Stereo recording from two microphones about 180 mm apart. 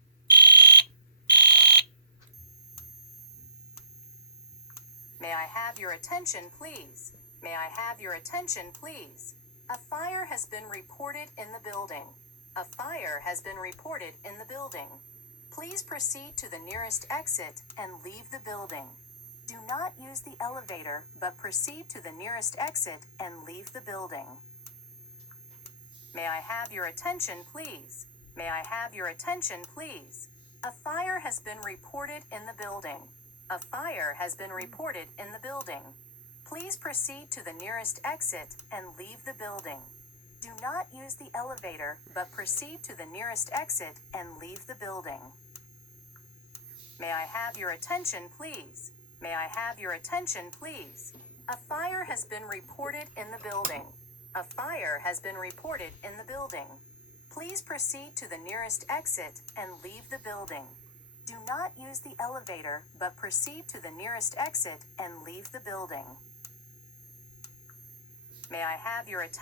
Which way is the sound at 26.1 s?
15° left (ahead or behind).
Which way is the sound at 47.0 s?
15° left (ahead or behind).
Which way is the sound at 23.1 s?
20° left (ahead or behind).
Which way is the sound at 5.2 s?
15° left (ahead or behind).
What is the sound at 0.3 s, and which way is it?
Fire alarm, 25° left (ahead or behind).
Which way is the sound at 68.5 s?
15° left (ahead or behind).